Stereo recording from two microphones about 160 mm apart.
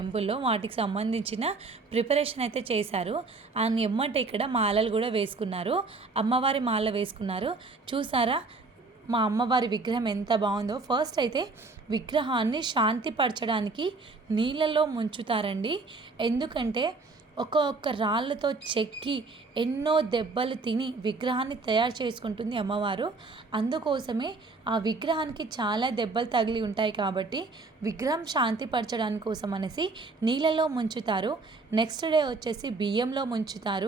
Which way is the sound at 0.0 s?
35° right (ahead or behind).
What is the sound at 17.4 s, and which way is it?
A woman's voice, 25° right (ahead or behind).